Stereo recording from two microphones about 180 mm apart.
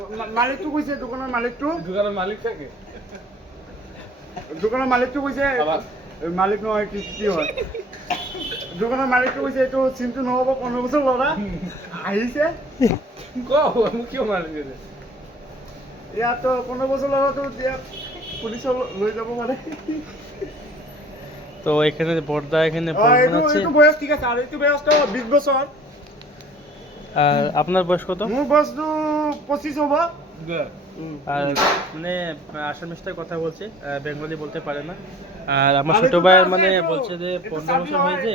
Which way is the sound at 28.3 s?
Centre (ahead or behind).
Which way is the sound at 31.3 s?
15° left (ahead or behind).